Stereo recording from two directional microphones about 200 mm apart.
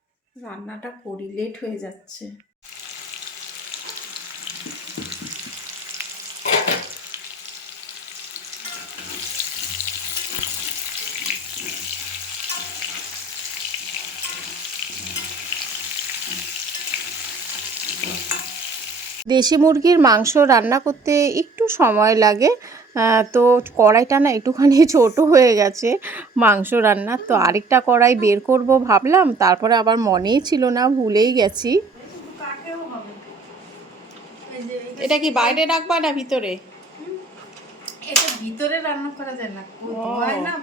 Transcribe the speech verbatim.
রান্নাটা করি, লেট হয়ে যাচ্ছে। দেশি মুরগির মাংস রান্না করতে একটু সময় লাগে, তো কড়াইটা না একটুখানি ছোট হয়ে গেছে মাংস রান্না, তো আরেকটা কড়াই বের করব ভাবলাম, তারপরে আবার মনেই ছিল না, ভুলেই গেছি। এটা কি বাইরে রাখবা না ভিতরে? এটা ভিতরে রান্না করা যায় না,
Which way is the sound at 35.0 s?
Centre (ahead or behind).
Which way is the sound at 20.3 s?
15° right (ahead or behind).